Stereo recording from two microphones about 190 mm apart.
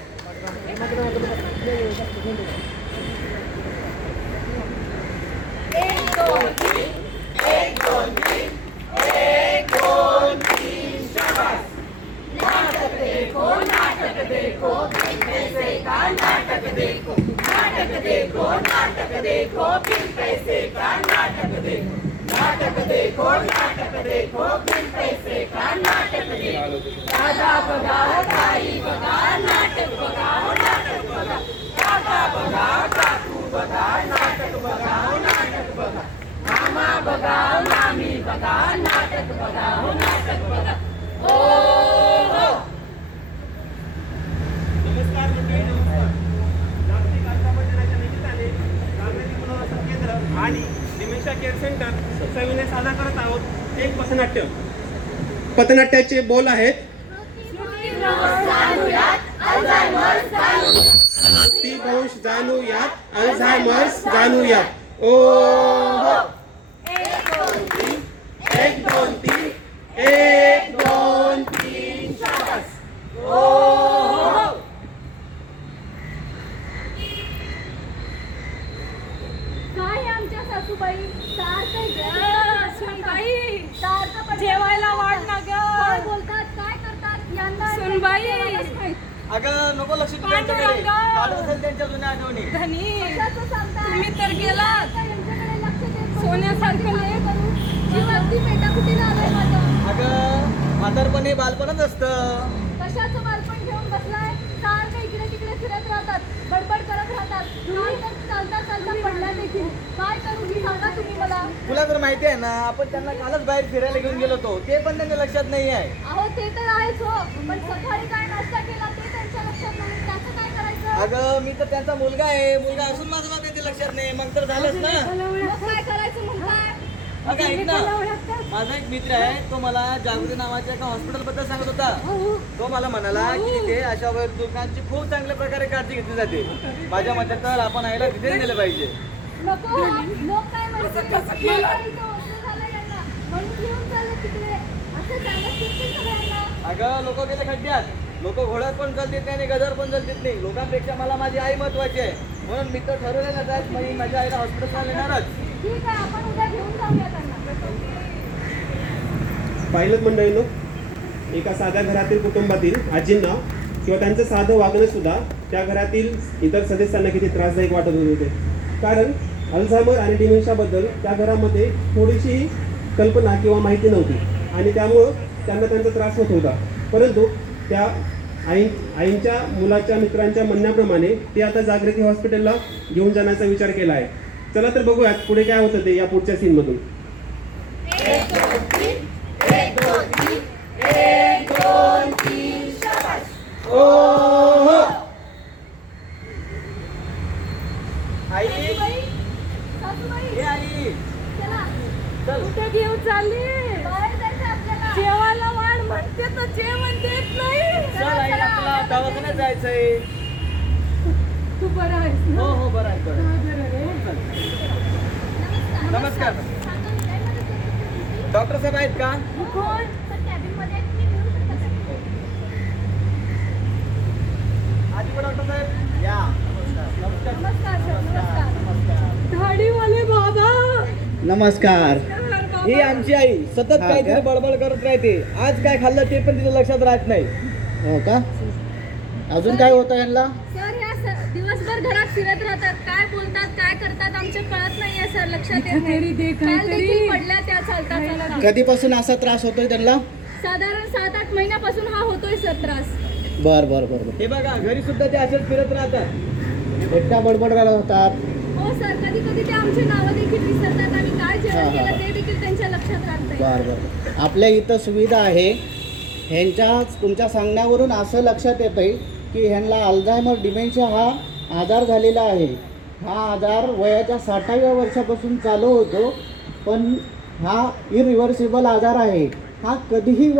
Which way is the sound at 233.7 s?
55° right (ahead or behind).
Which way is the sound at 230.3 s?
55° right (ahead or behind).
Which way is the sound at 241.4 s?
60° right (ahead or behind).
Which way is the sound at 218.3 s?
Centre (ahead or behind).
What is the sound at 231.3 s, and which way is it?
A woman's voice, 55° right (ahead or behind).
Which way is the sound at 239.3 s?
55° right (ahead or behind).